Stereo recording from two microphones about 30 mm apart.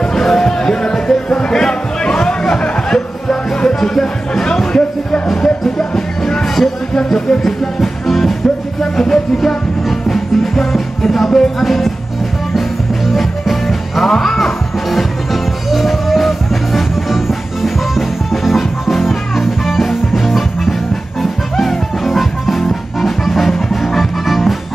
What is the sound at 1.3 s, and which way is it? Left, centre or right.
Chatter, centre.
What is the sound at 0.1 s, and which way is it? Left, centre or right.
Music, centre.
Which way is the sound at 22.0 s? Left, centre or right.
Centre.